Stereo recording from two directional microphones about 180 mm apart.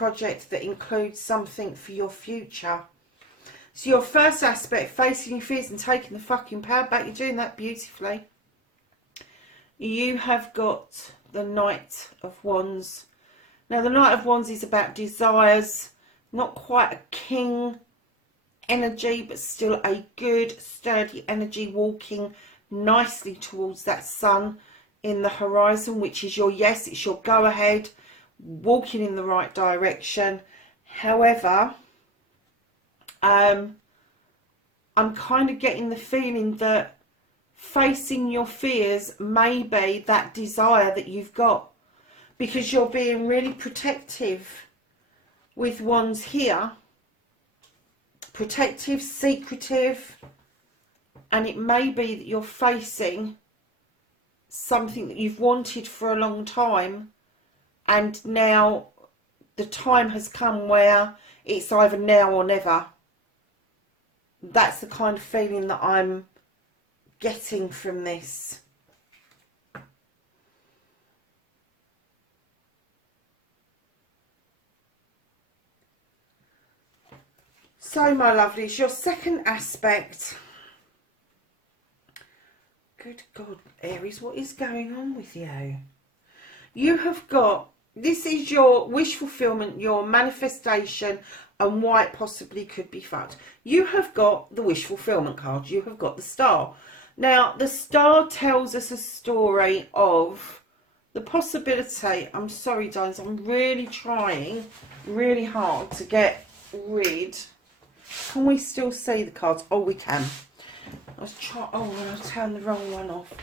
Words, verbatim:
project that includes something for your future. So your first aspect, facing your fears and taking the fucking power back, you're doing that beautifully. You have got the Knight of Wands. Now the Knight of Wands is about desires, not quite a king energy, but still a good, sturdy energy, walking nicely towards that sun in the horizon, which is your yes, it's your go ahead, walking in the right direction. However, um, I'm kind of getting the feeling that facing your fears may be that desire that you've got, because you're being really protective with Wands here. Protective, secretive, and it may be that you're facing something that you've wanted for a long time, and now the time has come where it's either now or never. That's the kind of feeling that I'm getting from this. So, my lovelies, your second aspect. Good God, Aries, what is going on with you? You have got, this is your wish fulfillment, your manifestation, and why it possibly could be fucked. You have got the wish fulfillment card. You have got the Star. Now, the Star tells us a story of the possibility. I'm sorry, darlings, I'm really trying really hard to get rid. Can we still see the cards? Oh, we can. I was trying. Oh, I turned the wrong one off.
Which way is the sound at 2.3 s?
50° left (ahead or behind).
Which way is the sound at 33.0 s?
40° left (ahead or behind).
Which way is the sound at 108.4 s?
15° left (ahead or behind).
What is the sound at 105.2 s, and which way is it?
Speech, centre (ahead or behind).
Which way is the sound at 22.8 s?
40° left (ahead or behind).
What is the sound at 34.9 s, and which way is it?
A woman's voice, 35° left (ahead or behind).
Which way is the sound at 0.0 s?
50° left (ahead or behind).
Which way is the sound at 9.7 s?
40° left (ahead or behind).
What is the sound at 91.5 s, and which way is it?
Speech, 50° left (ahead or behind).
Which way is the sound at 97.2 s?
50° left (ahead or behind).